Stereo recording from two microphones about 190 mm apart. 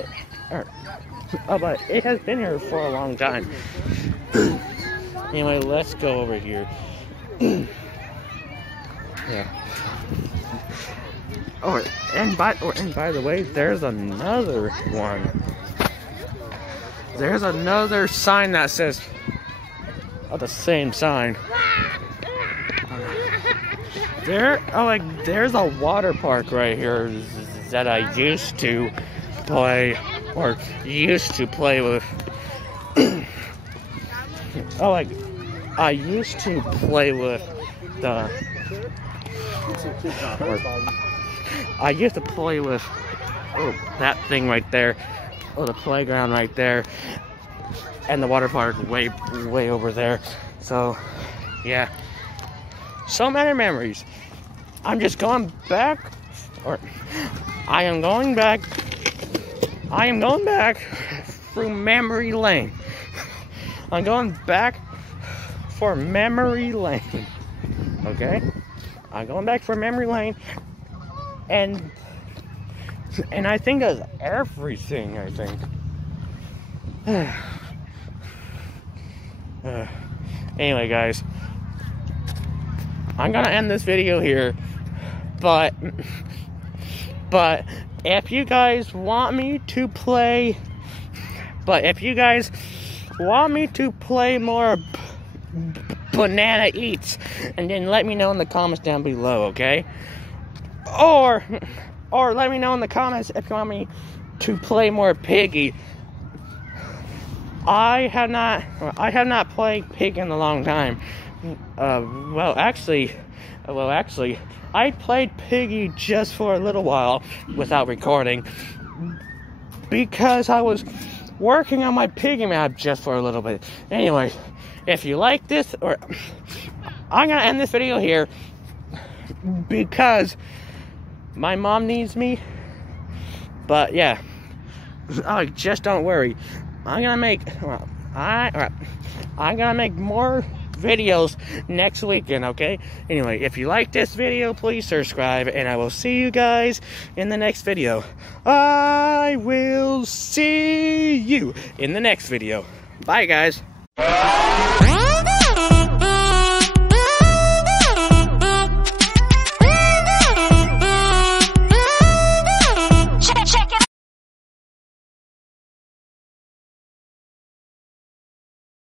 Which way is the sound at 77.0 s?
10° left (ahead or behind).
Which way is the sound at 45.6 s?
30° left (ahead or behind).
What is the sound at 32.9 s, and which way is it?
Throat clearing, 10° left (ahead or behind).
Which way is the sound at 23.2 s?
60° right (ahead or behind).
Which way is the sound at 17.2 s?
5° left (ahead or behind).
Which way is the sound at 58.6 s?
30° right (ahead or behind).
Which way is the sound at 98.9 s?
35° left (ahead or behind).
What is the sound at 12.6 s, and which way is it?
Speech, 15° right (ahead or behind).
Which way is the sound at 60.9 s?
5° right (ahead or behind).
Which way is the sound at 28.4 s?
5° left (ahead or behind).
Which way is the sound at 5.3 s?
25° left (ahead or behind).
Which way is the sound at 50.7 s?
10° right (ahead or behind).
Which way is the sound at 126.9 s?
10° right (ahead or behind).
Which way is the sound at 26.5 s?
5° left (ahead or behind).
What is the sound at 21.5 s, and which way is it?
Crow, 60° right (ahead or behind).